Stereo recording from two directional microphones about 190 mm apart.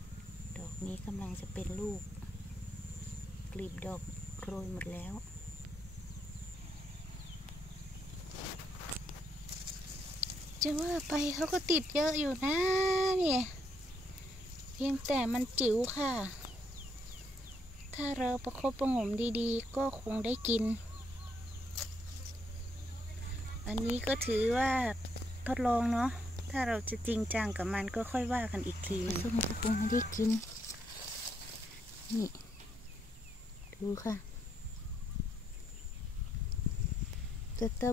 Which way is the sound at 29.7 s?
45° left (ahead or behind).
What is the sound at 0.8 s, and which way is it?
Speech, 10° left (ahead or behind).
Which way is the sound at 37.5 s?
15° left (ahead or behind).